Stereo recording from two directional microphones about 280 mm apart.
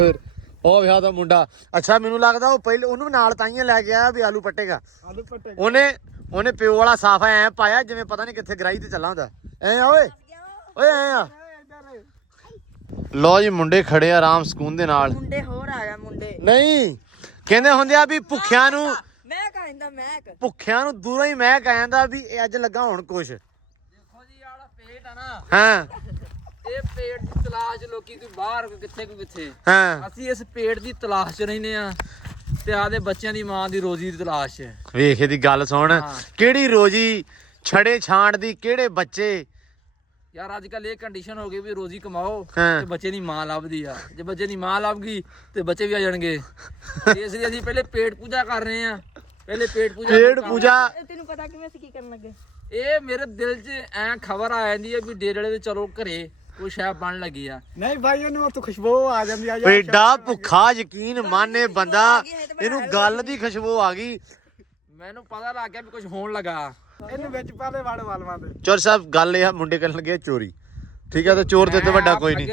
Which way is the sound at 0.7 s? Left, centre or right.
Centre.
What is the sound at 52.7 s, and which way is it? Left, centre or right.
Speech, centre.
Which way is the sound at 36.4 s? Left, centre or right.
Centre.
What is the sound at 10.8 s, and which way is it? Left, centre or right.
Speech, centre.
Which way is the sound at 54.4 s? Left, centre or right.
Centre.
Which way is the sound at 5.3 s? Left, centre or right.
Right.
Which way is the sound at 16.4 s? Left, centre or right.
Centre.